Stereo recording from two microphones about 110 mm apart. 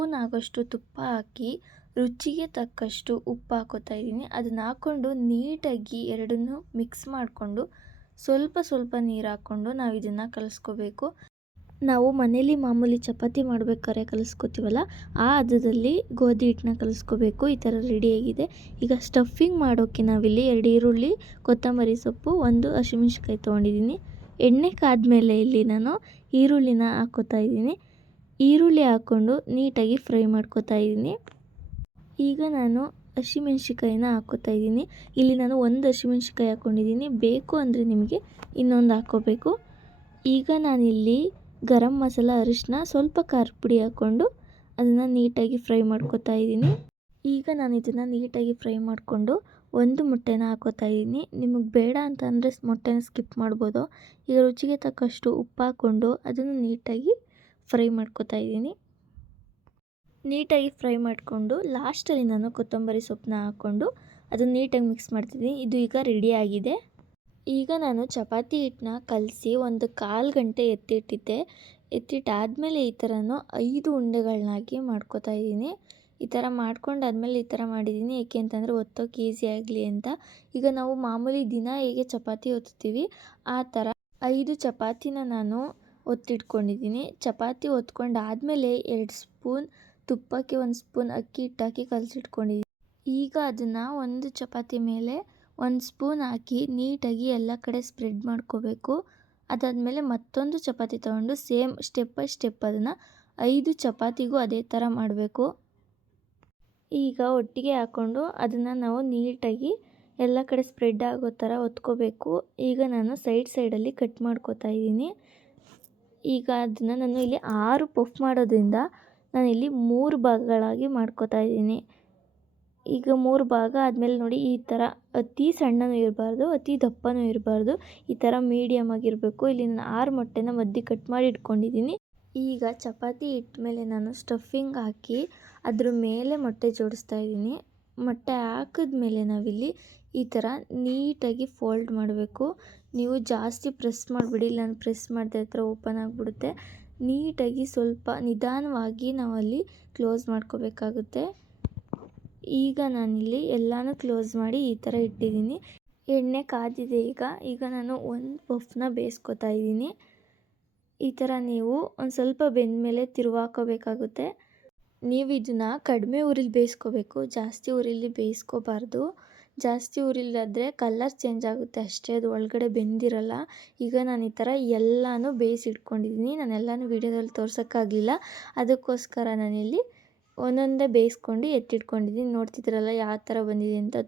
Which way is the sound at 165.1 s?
45° right (ahead or behind).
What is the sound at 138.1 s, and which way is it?
A woman's voice, 30° right (ahead or behind).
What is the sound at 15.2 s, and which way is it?
A woman's voice, 90° right.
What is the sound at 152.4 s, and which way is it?
A woman's voice, 35° right (ahead or behind).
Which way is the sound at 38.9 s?
85° right.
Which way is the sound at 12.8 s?
20° right (ahead or behind).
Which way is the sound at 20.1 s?
90° right.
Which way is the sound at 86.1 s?
35° right (ahead or behind).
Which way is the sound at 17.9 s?
90° right.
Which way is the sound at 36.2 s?
85° right.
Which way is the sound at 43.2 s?
80° right.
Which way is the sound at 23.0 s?
30° right (ahead or behind).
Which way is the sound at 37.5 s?
20° right (ahead or behind).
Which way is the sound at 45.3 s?
90° right.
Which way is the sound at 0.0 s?
45° right (ahead or behind).